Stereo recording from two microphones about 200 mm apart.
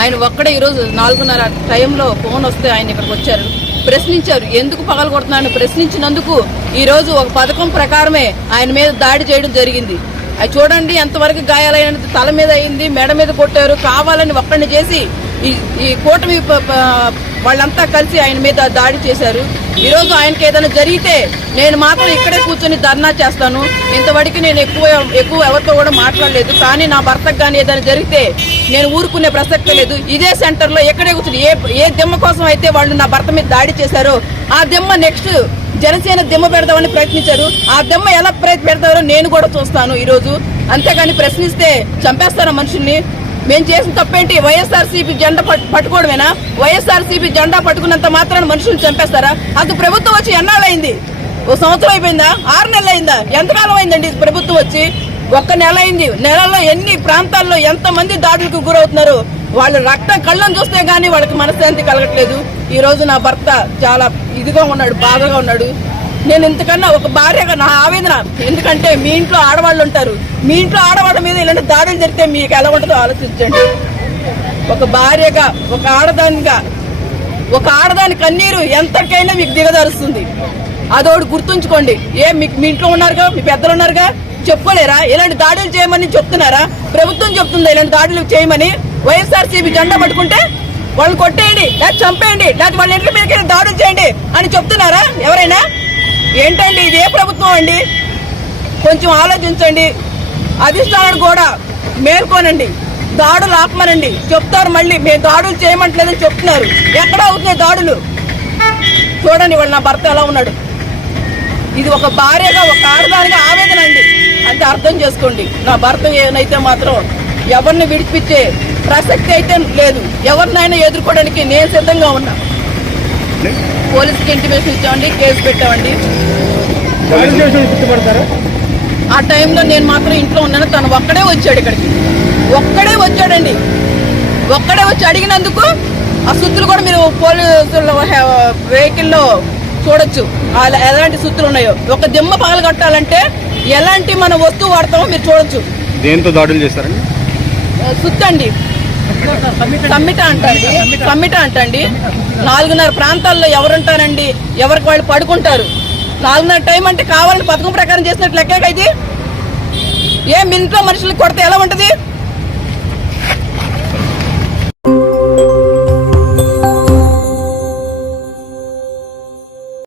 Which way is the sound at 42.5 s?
30° right (ahead or behind).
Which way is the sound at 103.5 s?
30° right (ahead or behind).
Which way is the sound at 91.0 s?
25° right (ahead or behind).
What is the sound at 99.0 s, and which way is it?
Speech, 30° right (ahead or behind).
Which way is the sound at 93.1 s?
30° right (ahead or behind).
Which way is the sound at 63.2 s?
15° right (ahead or behind).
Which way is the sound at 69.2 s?
25° right (ahead or behind).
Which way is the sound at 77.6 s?
30° right (ahead or behind).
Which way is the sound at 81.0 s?
30° right (ahead or behind).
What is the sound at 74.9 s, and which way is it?
A woman's voice, 30° right (ahead or behind).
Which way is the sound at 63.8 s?
30° right (ahead or behind).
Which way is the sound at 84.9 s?
35° right (ahead or behind).